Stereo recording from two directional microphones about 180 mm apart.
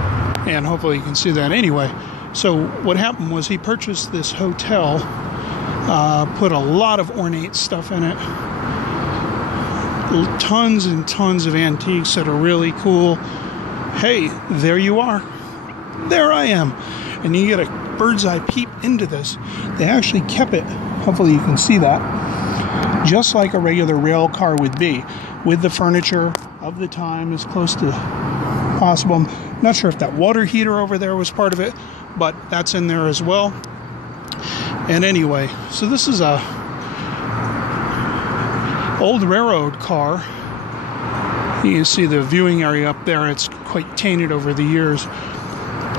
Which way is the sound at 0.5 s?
45° left (ahead or behind).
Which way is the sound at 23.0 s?
45° left (ahead or behind).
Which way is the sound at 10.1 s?
45° left (ahead or behind).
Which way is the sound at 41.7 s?
50° left (ahead or behind).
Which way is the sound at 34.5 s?
45° left (ahead or behind).